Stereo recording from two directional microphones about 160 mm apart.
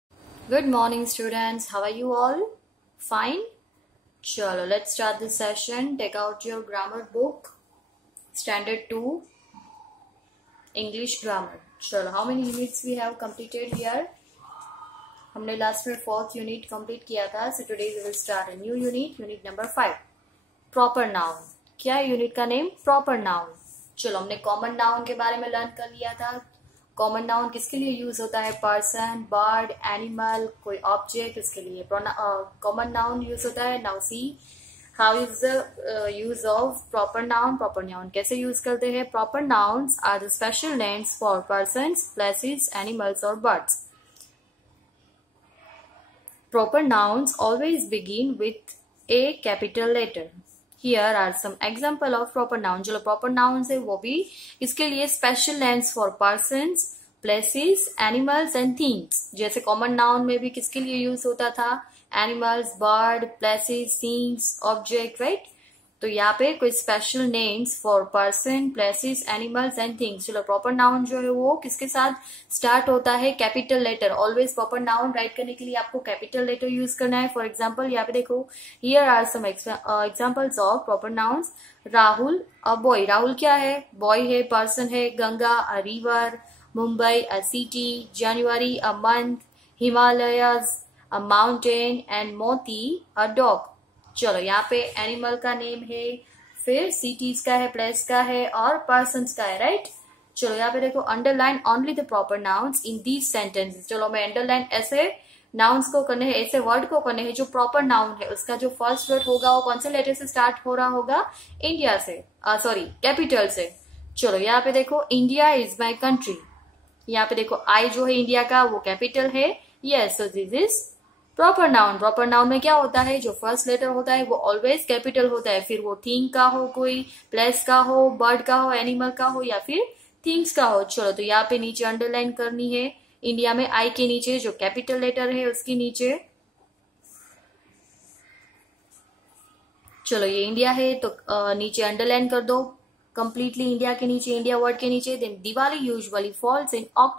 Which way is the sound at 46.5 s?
10° left (ahead or behind).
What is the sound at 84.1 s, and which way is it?
A woman's voice, 5° left (ahead or behind).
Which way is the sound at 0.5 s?
Centre (ahead or behind).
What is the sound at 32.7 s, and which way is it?
A woman's voice, 15° left (ahead or behind).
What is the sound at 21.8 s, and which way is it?
A woman's voice, 10° left (ahead or behind).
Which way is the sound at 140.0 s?
5° left (ahead or behind).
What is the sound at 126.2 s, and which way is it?
Speech, 5° left (ahead or behind).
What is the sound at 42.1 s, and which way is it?
A woman's voice, 10° left (ahead or behind).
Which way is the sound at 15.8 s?
15° left (ahead or behind).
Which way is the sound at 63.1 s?
5° left (ahead or behind).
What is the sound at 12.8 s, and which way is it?
A woman's voice, 15° left (ahead or behind).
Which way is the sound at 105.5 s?
5° left (ahead or behind).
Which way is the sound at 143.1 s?
15° left (ahead or behind).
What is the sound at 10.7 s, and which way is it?
A woman's voice, 10° left (ahead or behind).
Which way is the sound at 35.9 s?
Centre (ahead or behind).